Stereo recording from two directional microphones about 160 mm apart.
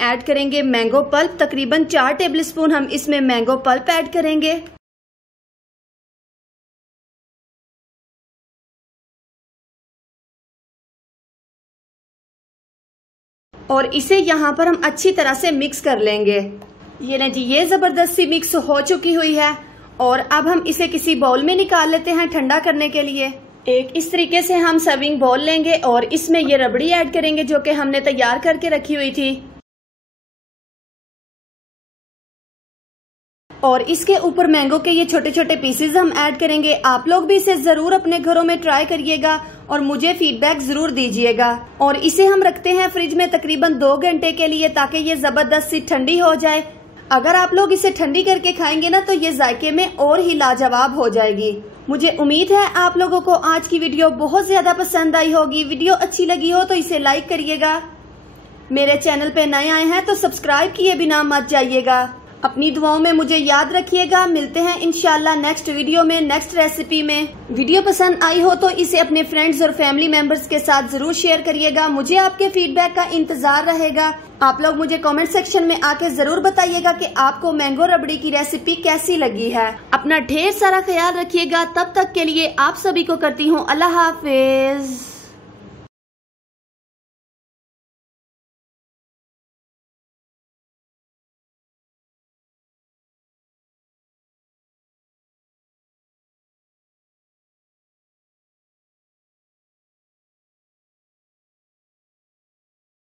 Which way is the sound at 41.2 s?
15° left (ahead or behind).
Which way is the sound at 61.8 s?
15° left (ahead or behind).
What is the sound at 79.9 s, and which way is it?
A woman's voice, centre (ahead or behind).